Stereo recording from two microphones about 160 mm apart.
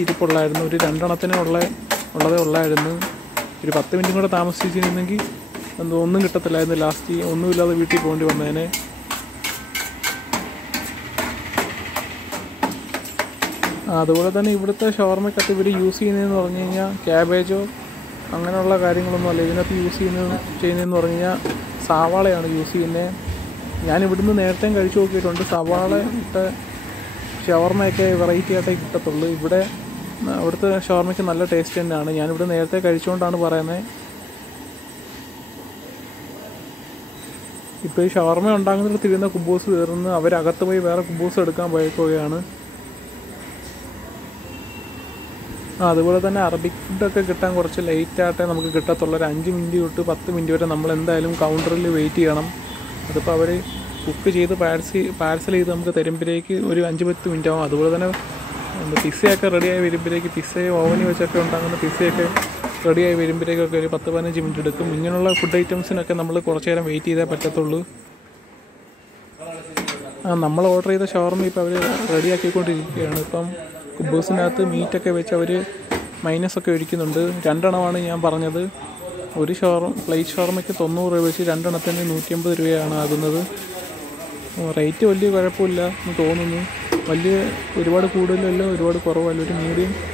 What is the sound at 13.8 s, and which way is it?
Speech, 20° left (ahead or behind).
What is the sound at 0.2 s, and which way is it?
Speech, centre (ahead or behind).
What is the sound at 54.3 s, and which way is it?
Speech, centre (ahead or behind).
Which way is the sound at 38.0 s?
5° left (ahead or behind).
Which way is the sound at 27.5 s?
15° left (ahead or behind).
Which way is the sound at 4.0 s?
5° left (ahead or behind).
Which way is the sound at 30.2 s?
5° left (ahead or behind).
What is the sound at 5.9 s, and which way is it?
Speech, 10° left (ahead or behind).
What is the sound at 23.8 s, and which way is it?
Speech, 15° left (ahead or behind).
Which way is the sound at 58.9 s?
5° right (ahead or behind).